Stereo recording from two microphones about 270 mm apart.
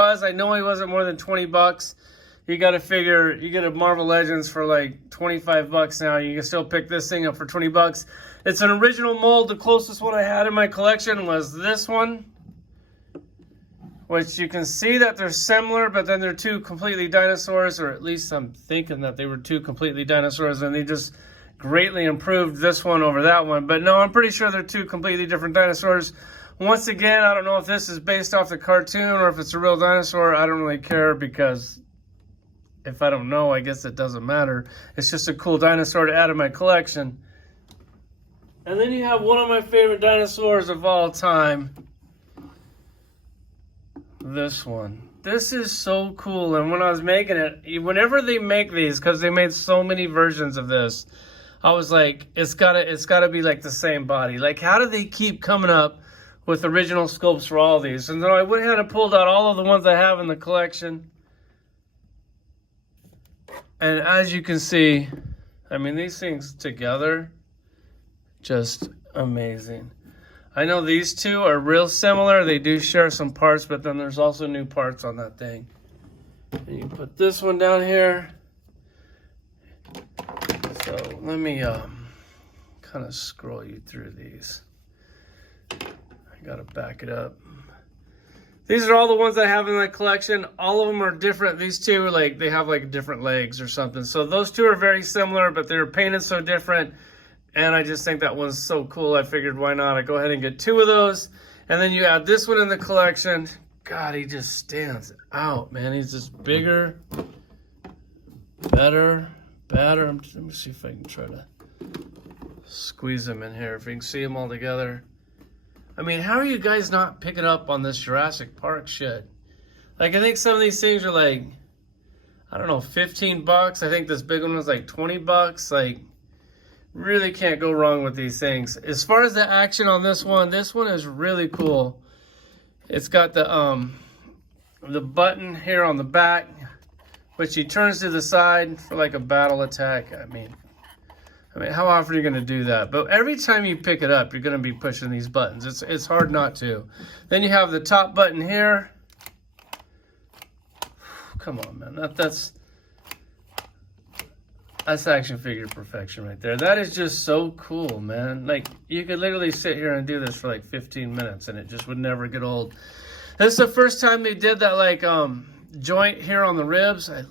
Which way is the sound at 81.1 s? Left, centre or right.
Centre.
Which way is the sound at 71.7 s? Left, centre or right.
Centre.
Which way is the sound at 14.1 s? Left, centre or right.
Centre.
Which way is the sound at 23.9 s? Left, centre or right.
Centre.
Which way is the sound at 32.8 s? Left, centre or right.
Centre.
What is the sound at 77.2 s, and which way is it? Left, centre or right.
Speech, right.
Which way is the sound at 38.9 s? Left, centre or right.
Right.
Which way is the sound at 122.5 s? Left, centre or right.
Centre.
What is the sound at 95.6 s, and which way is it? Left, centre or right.
Speech, centre.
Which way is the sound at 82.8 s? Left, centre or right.
Centre.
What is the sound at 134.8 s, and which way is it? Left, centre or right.
Speech, centre.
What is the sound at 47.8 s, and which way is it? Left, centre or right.
A man's voice, centre.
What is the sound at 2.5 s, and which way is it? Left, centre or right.
A man's voice, centre.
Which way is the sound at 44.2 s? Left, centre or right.
Centre.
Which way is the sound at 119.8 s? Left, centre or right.
Right.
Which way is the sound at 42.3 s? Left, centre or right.
Centre.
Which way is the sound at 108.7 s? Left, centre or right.
Right.